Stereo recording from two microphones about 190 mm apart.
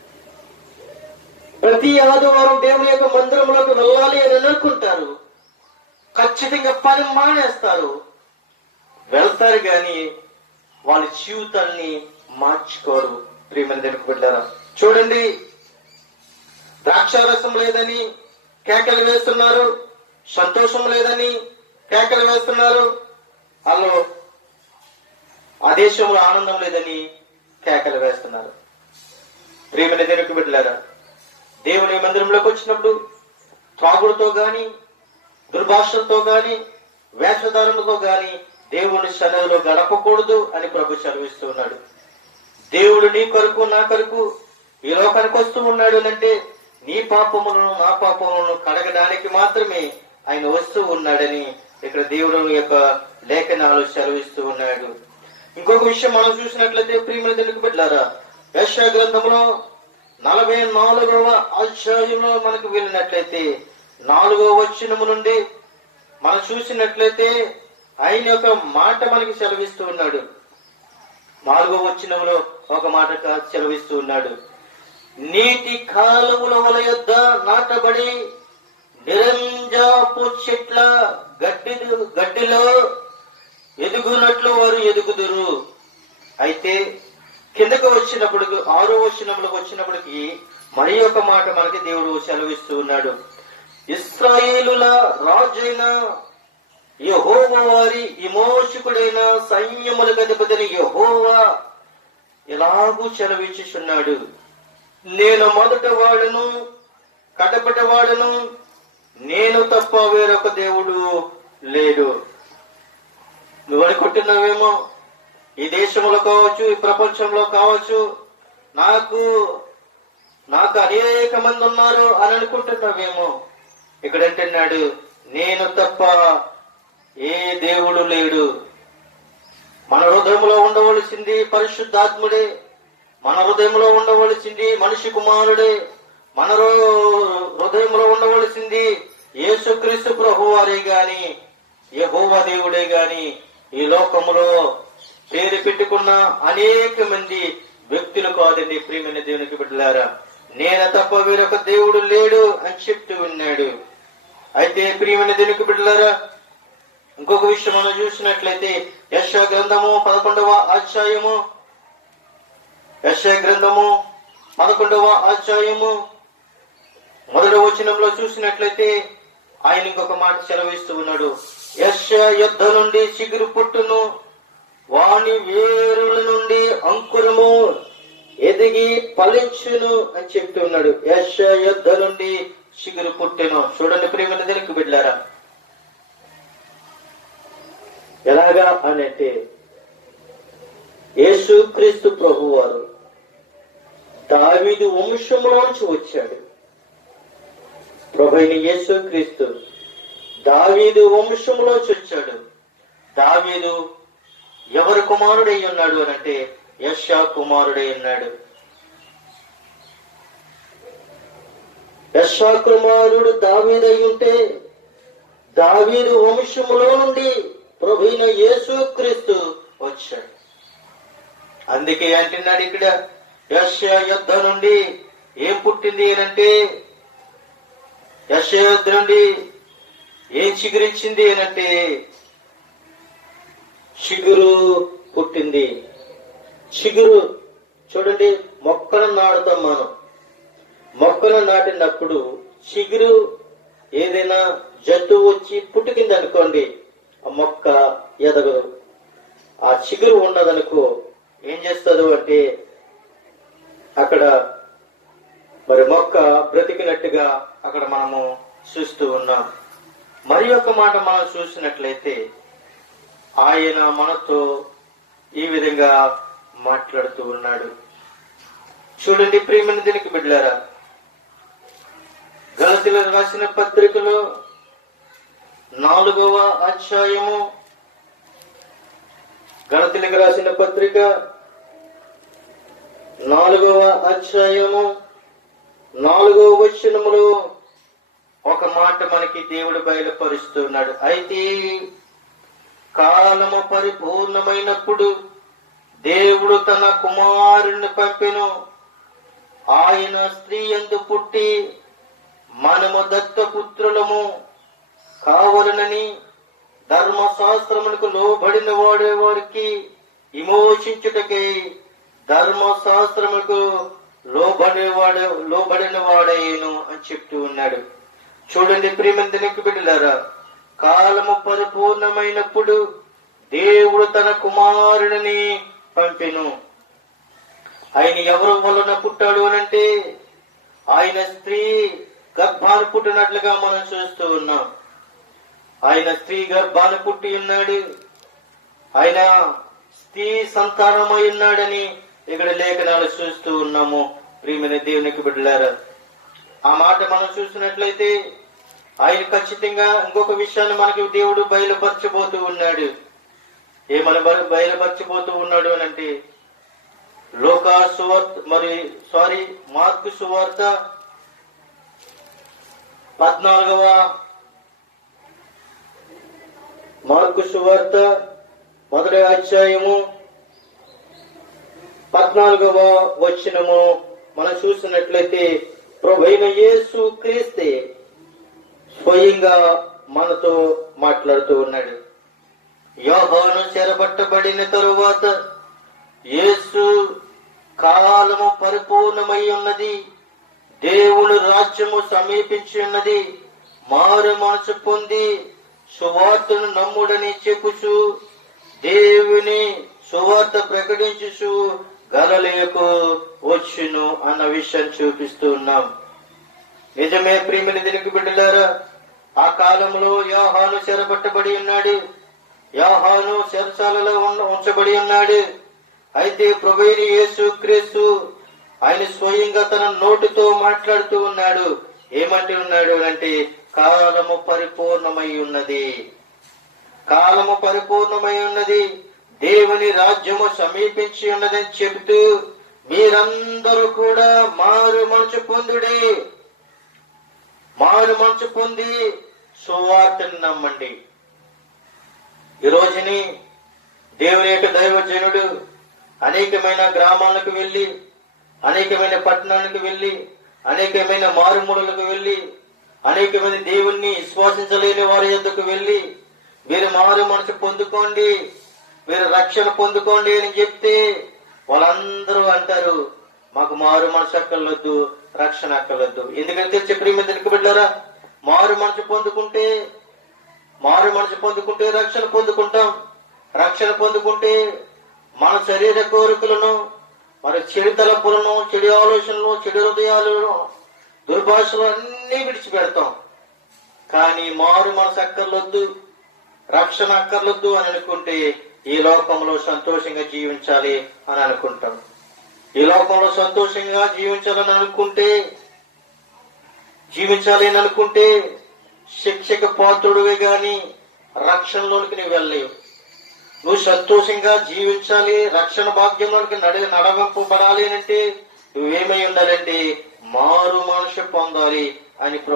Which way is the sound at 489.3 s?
45° left (ahead or behind).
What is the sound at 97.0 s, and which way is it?
A man's voice, 45° left (ahead or behind).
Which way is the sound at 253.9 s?
45° left (ahead or behind).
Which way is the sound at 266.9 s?
40° left (ahead or behind).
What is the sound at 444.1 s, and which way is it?
Speech, 45° left (ahead or behind).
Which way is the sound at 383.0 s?
45° left (ahead or behind).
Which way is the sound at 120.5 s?
45° left (ahead or behind).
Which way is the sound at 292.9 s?
45° left (ahead or behind).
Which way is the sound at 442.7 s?
45° left (ahead or behind).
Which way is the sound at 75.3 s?
45° left (ahead or behind).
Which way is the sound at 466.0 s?
45° left (ahead or behind).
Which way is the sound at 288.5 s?
45° left (ahead or behind).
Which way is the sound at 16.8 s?
45° left (ahead or behind).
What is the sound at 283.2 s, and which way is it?
A man's voice, 45° left (ahead or behind).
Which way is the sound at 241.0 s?
45° left (ahead or behind).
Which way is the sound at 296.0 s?
40° left (ahead or behind).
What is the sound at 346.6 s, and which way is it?
Speech, 45° left (ahead or behind).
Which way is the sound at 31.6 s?
40° left (ahead or behind).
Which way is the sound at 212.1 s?
45° left (ahead or behind).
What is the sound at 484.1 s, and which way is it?
Speech, 45° left (ahead or behind).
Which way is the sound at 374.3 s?
45° left (ahead or behind).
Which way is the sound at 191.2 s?
45° left (ahead or behind).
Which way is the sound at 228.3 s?
45° left (ahead or behind).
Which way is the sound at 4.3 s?
45° left (ahead or behind).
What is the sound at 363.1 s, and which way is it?
Speech, 40° left (ahead or behind).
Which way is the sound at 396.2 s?
45° left (ahead or behind).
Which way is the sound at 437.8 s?
45° left (ahead or behind).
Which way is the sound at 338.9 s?
45° left (ahead or behind).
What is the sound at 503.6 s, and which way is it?
Speech, 45° left (ahead or behind).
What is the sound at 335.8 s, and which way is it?
Speech, 40° left (ahead or behind).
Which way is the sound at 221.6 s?
45° left (ahead or behind).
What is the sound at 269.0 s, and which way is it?
A man's voice, 45° left (ahead or behind).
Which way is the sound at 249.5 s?
45° left (ahead or behind).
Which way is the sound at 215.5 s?
45° left (ahead or behind).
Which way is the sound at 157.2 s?
40° left (ahead or behind).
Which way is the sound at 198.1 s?
45° left (ahead or behind).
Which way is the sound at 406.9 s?
45° left (ahead or behind).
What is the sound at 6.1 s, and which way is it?
Speech, 45° left (ahead or behind).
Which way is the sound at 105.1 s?
40° left (ahead or behind).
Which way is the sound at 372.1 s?
45° left (ahead or behind).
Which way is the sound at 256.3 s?
45° left (ahead or behind).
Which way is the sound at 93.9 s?
45° left (ahead or behind).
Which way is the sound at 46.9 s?
45° left (ahead or behind).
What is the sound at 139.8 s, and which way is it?
A man's voice, 45° left (ahead or behind).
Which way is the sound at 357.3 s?
45° left (ahead or behind).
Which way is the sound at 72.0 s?
45° left (ahead or behind).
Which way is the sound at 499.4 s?
45° left (ahead or behind).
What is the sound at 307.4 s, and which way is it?
A man's voice, 45° left (ahead or behind).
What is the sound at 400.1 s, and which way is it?
A man's voice, 45° left (ahead or behind).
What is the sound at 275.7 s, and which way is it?
A man's voice, 40° left (ahead or behind).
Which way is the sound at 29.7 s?
45° left (ahead or behind).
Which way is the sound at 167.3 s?
45° left (ahead or behind).